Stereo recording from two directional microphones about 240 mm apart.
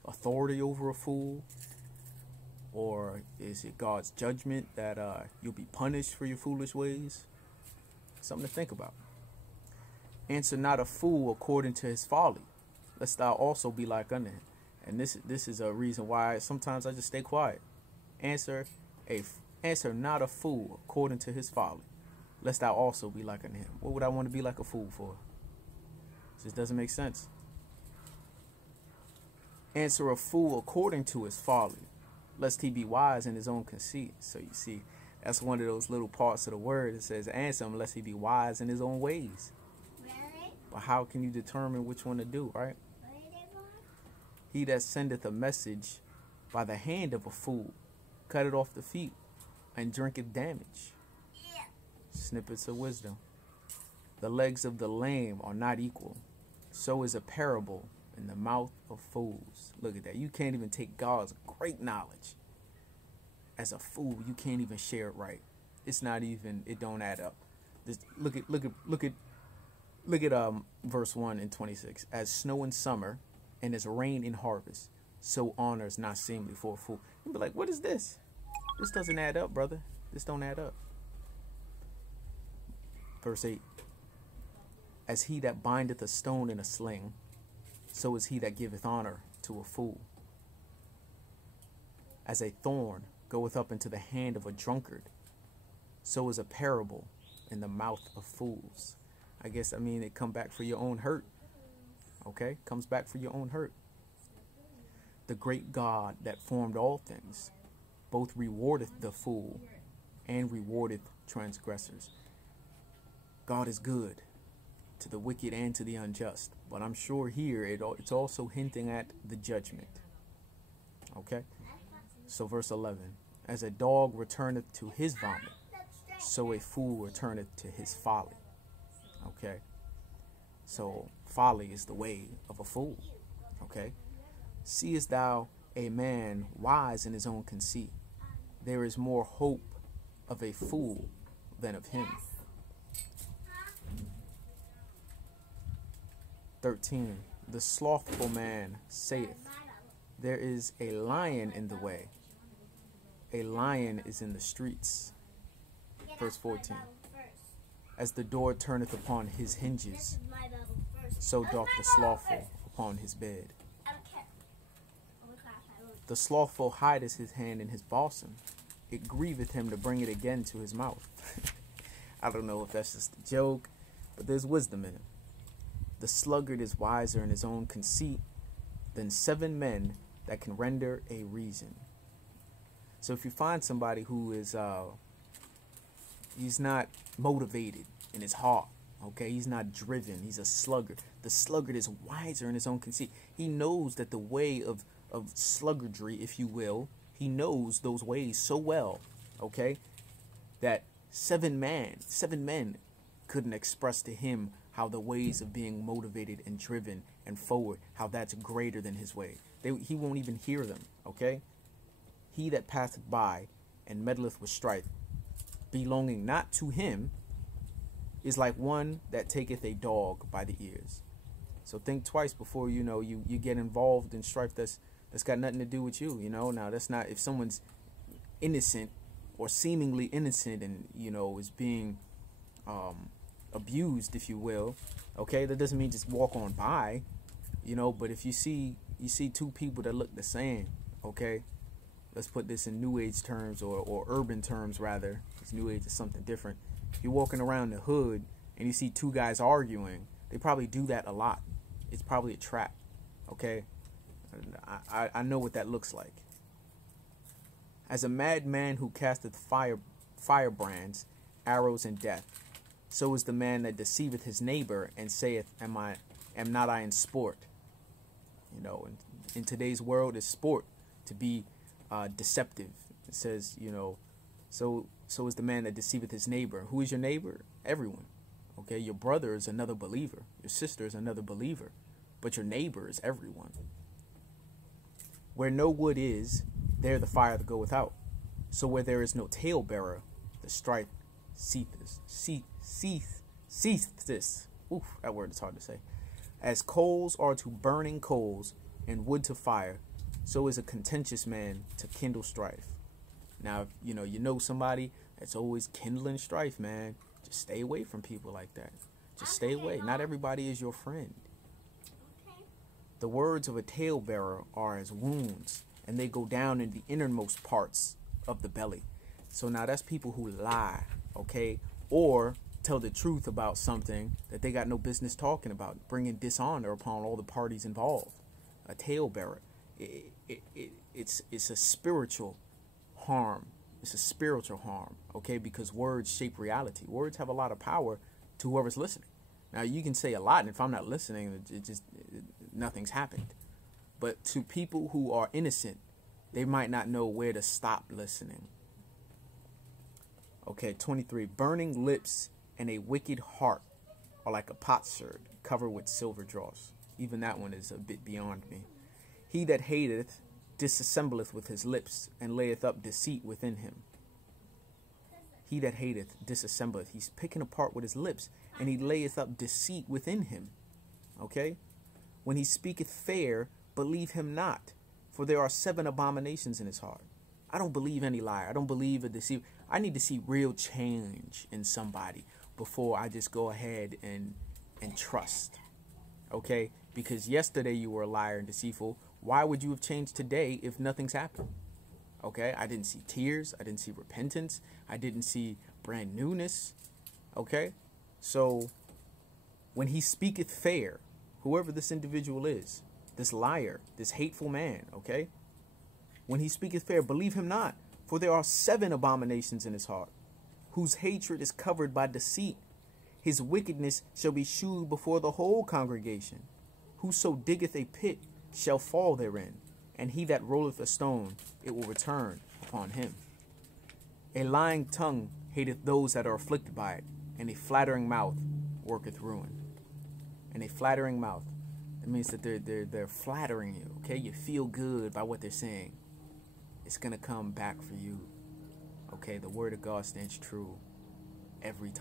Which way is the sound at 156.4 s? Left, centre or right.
Centre.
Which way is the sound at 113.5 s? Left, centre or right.
Centre.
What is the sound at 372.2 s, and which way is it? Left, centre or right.
Speech, centre.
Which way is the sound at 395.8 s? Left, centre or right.
Centre.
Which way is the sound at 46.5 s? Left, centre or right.
Centre.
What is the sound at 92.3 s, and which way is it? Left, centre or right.
Speech, centre.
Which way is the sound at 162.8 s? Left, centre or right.
Centre.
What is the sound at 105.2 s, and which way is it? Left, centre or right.
Speech, centre.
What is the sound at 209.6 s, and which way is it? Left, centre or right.
Speech, centre.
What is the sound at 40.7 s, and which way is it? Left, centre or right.
Speech, centre.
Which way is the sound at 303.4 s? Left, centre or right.
Centre.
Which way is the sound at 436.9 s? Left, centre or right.
Centre.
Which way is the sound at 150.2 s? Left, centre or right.
Centre.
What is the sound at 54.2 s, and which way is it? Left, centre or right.
Speech, centre.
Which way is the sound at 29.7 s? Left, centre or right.
Centre.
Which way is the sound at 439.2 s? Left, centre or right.
Centre.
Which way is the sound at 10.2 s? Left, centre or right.
Centre.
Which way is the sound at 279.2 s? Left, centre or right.
Centre.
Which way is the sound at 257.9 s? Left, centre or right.
Centre.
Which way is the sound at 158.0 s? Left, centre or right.
Centre.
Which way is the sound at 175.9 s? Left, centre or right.
Centre.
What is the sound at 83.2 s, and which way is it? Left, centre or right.
Speech, centre.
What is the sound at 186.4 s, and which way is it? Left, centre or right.
Speech, centre.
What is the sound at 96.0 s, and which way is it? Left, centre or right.
Speech, centre.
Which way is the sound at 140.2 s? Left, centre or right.
Centre.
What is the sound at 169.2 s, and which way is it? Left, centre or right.
Speech, centre.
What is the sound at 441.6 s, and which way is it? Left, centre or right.
Speech, centre.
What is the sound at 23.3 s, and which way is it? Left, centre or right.
Speech, centre.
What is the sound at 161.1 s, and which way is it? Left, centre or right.
Speech, centre.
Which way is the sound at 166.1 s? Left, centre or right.
Centre.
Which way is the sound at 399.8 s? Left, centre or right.
Centre.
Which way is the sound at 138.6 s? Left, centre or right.
Centre.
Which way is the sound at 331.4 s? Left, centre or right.
Right.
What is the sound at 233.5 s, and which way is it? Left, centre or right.
Speech, centre.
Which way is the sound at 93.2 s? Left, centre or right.
Centre.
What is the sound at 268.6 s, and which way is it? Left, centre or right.
Speech, centre.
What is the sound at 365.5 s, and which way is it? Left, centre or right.
Speech, centre.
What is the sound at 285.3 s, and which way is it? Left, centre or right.
Speech, centre.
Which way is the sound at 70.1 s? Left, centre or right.
Centre.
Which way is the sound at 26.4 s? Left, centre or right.
Centre.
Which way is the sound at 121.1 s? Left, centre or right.
Centre.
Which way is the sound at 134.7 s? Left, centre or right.
Centre.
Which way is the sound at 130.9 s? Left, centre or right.
Centre.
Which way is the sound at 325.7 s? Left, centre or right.
Centre.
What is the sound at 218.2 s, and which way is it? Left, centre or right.
Speech, centre.